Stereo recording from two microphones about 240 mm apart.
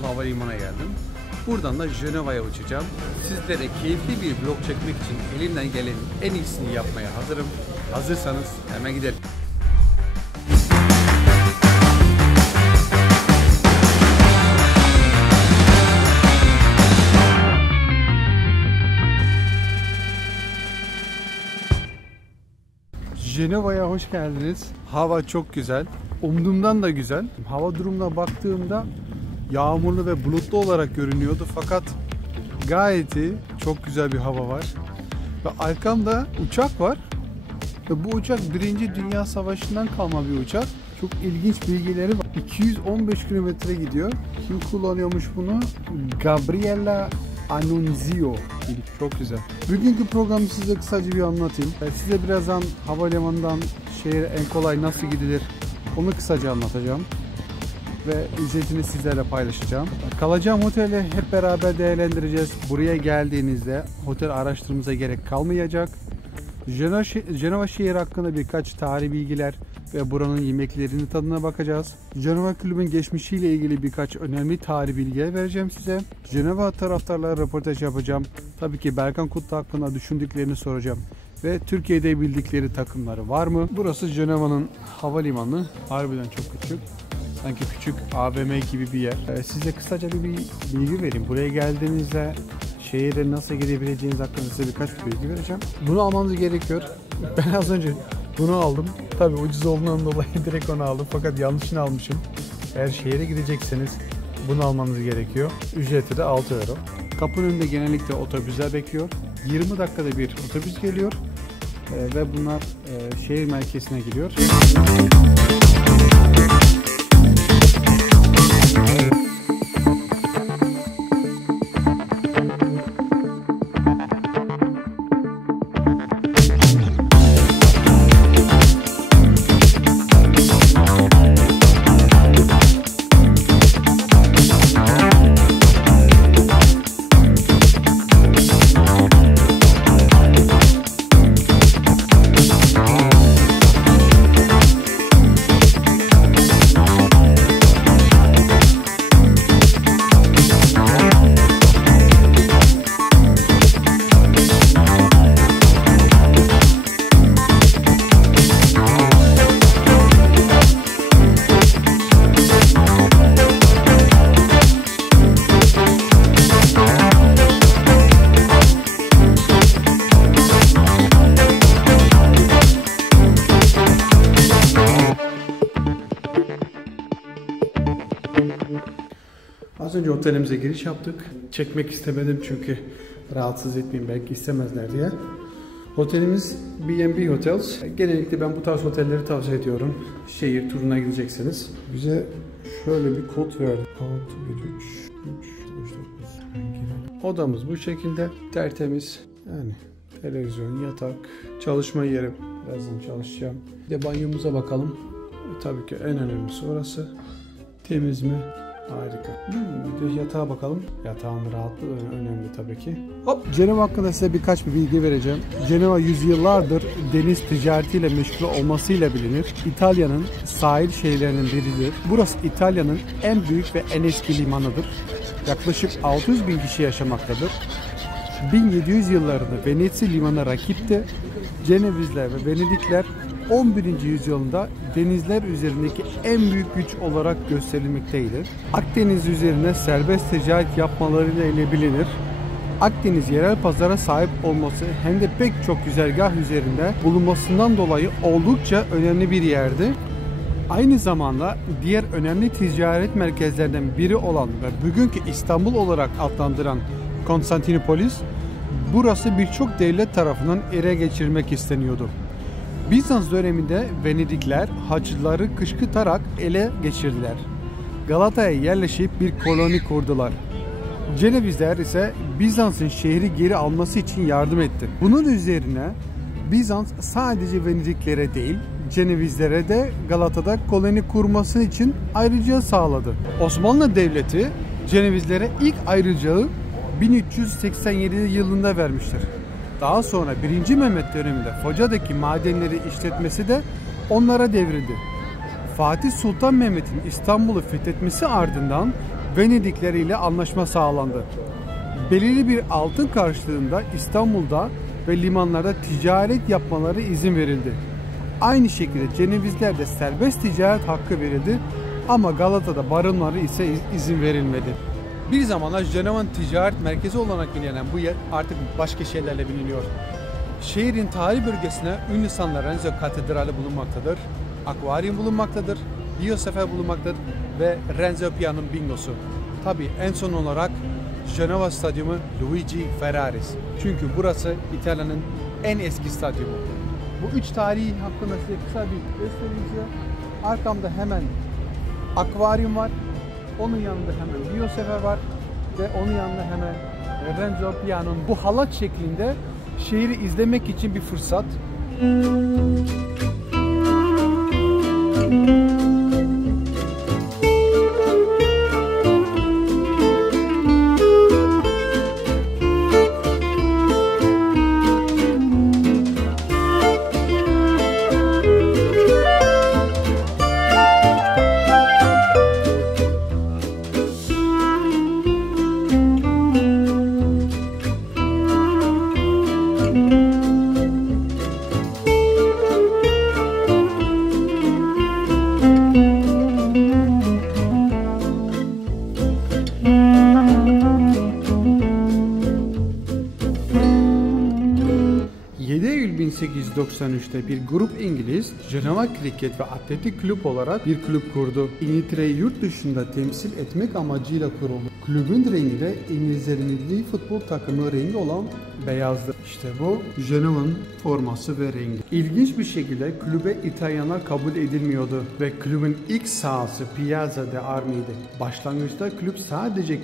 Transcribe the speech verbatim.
Havalimanına geldim. Buradan da Ceneva'ya uçacağım. Sizlere keyifli bir vlog çekmek için elimden gelenin en iyisini yapmaya hazırım. Hazırsanız hemen gidelim. Ceneva'ya hoş geldiniz. Hava çok güzel. Umduğumdan da güzel. Hava durumuna baktığımda yağmurlu ve bulutlu olarak görünüyordu. Fakat gayet iyi. Çok güzel bir hava var. Ve arkamda uçak var. Ve bu uçak Birinci Dünya Savaşı'ndan kalma bir uçak. Çok ilginç bilgileri var. iki yüz on beş kilometre gidiyor. Kim kullanıyormuş bunu? Gabriela Annunzio. Çok güzel. Bugünkü programı size kısaca bir anlatayım. Size birazdan havalimanından şehre en kolay nasıl gidilir onu kısaca anlatacağım. Ve ücretini sizlerle paylaşacağım. Kalacağım oteli hep beraber değerlendireceğiz. Buraya geldiğinizde otel araştırmanıza gerek kalmayacak. Cenova şehir hakkında birkaç tarihi bilgiler ve buranın yemeklerinin tadına bakacağız. Cenova Kulübü'nün geçmişiyle ilgili birkaç önemli tarihi bilgiler vereceğim size. Cenova taraftarlarla röportaj yapacağım. Tabii ki Berkan Kutlu hakkında düşündüklerini soracağım. Ve Türkiye'de bildikleri takımları var mı? Burası Cenova'nın havalimanı. Harbiden çok küçük. Sanki küçük A V M gibi bir yer. Ee, size kısaca bir bilgi vereyim. Buraya geldiğinizde şehire nasıl gidebileceğiniz hakkında size birkaç bilgi vereceğim. Bunu almanız gerekiyor. Ben az önce bunu aldım. Tabii ucuz olduğundan dolayı direkt onu aldım. Fakat yanlışını almışım. Eğer şehire gidecekseniz bunu almanız gerekiyor. Ücreti de altı euro. Kapının önünde genellikle otobüsler bekliyor. yirmi dakikada bir otobüs geliyor. Ee, ve bunlar e, şehir merkezine gidiyor. Az önce otelimize giriş yaptık. Çekmek istemedim çünkü rahatsız etmeyeyim, belki istemezler diye. Otelimiz B and B Hotels. Genellikle ben bu tarz otelleri tavsiye ediyorum. Şehir turuna gidecekseniz. Bize şöyle bir kod verdi. Odamız bu şekilde. Tertemiz. Yani televizyon, yatak, çalışma yeri. Birazdan çalışacağım. Bir de banyomuza bakalım. E, tabii ki en önemlisi orası. Temiz mi? Harika. Bir de yatağa bakalım. Yatağın rahatlığı önemli tabii Hop, Ceneva hakkında size birkaç bir bilgi vereceğim. Ceneva yüzyıllardır deniz ticaretiyle meşgul olmasıyla bilinir. İtalya'nın sahil şehirlerinin biridir. Burası İtalya'nın en büyük ve en eski limanıdır. Yaklaşık altı yüz bin kişi yaşamaktadır. bin yedi yüz yıllarında Venedikli limana rakipti. Cenevizler ve Venedikler on birinci yüzyılda denizler üzerindeki en büyük güç olarak gösterilmekteydi. Akdeniz üzerine serbest ticaret yapmalarıyla ile bilinir. Akdeniz yerel pazara sahip olması hem de pek çok güzergah üzerinde bulunmasından dolayı oldukça önemli bir yerdi. Aynı zamanda diğer önemli ticaret merkezlerinden biri olan ve bugünkü İstanbul olarak adlandıran Konstantinopolis, burası birçok devlet tarafından ele geçirmek isteniyordu. Bizans döneminde Venedikler Haçlıları kışkırtarak ele geçirdiler. Galata'ya yerleşip bir koloni kurdular. Cenevizler ise Bizans'ın şehri geri alması için yardım etti. Bunun üzerine Bizans sadece Venediklere değil, Cenevizlere de Galata'da koloni kurması için ayrıcağı sağladı. Osmanlı Devleti Cenevizlere ilk ayrıcağı bin üç yüz seksen yedi yılında vermiştir. Daha sonra birinci Mehmet döneminde Foça'daki madenleri işletmesi de onlara devrildi. Fatih Sultan Mehmet'in İstanbul'u fethetmesi ardından Venedikler ile anlaşma sağlandı. Belirli bir altın karşılığında İstanbul'da ve limanlarda ticaret yapmaları izin verildi. Aynı şekilde Cenevizlerde serbest ticaret hakkı verildi ama Galata'da barınmaları ise izin verilmedi. Bir zamanlar Ceneva'nın ticaret merkezi olarak bilinen bu yer artık başka şeylerle biliniyor. Şehrin tarihi bölgesine ünlü San Lorenzo Katedrali bulunmaktadır, akvaryum bulunmaktadır, Biosefer bulunmaktadır ve Renzo Piano'nun bingosu. Tabi en son olarak Ceneva Stadyumu Luigi Ferraris. Çünkü burası İtalya'nın en eski stadyumu. Bu üç tarihi hakkında size kısa bir göstereceğim. Arkamda hemen akvaryum var. Onun yanında hemen Biosefer var. Ve onun yanında hemen Renzo Piano'nun bu halat şeklinde şehri izlemek için bir fırsat. bin sekiz yüz doksan üç'te bir grup İngiliz, Ceneva Kriket ve Atletik Kulüp olarak bir kulüp kurdu. İngiltere'yi yurt dışında temsil etmek amacıyla kuruldu. Kulübün rengi de İngilizlerin milli futbol takımı rengi olan beyazdı. İşte bu Ceneva'nın forması ve rengi. İlginç bir şekilde kulübe İtalyanlar kabul edilmiyordu ve kulübün ilk sahası Piazza de Armi'ydi. Başlangıçta kulüp sadece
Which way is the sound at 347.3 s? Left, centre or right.
Centre.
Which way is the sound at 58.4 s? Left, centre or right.
Centre.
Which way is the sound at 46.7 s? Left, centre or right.
Centre.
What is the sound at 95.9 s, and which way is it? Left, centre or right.
Speech, centre.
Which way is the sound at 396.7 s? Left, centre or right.
Centre.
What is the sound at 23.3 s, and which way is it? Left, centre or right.
Speech, centre.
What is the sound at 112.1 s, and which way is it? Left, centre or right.
Speech, centre.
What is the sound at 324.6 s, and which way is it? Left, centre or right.
Speech, centre.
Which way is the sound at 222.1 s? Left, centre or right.
Centre.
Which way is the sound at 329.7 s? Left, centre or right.
Centre.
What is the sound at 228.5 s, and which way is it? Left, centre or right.
Speech, centre.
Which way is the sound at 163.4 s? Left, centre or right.
Centre.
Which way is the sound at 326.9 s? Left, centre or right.
Centre.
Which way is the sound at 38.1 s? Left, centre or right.
Centre.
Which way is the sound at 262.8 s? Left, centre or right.
Centre.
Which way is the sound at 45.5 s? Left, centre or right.
Centre.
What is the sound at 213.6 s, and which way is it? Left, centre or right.
Speech, centre.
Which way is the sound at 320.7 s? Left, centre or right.
Centre.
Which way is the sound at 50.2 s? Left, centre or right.
Centre.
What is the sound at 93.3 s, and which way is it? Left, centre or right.
Speech, centre.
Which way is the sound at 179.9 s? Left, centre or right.
Centre.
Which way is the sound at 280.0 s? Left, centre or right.
Centre.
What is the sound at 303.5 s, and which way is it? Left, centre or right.
Speech, centre.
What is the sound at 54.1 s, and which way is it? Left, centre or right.
Speech, centre.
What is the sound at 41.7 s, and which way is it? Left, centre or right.
Speech, centre.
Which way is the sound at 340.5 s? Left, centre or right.
Centre.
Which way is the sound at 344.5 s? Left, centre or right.
Centre.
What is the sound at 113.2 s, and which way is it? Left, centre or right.
Music, centre.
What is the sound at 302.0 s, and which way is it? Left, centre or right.
Speech, centre.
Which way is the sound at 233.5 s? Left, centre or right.
Centre.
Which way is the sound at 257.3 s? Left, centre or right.
Centre.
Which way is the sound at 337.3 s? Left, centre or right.
Centre.